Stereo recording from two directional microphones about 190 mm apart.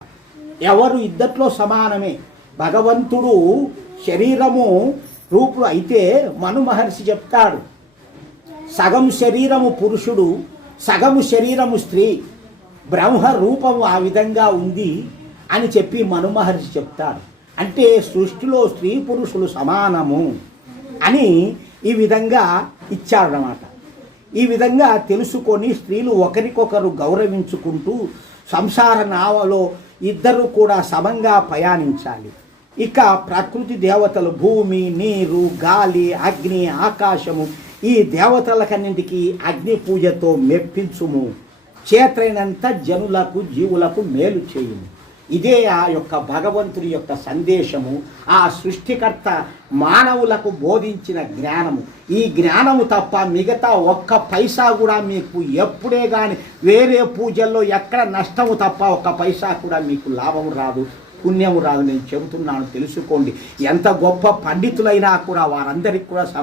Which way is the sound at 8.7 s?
20° right (ahead or behind).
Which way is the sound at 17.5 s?
20° right (ahead or behind).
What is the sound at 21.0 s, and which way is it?
A woman's voice, 20° right (ahead or behind).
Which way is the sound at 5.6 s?
20° right (ahead or behind).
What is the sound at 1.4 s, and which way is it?
A man's voice, 25° right (ahead or behind).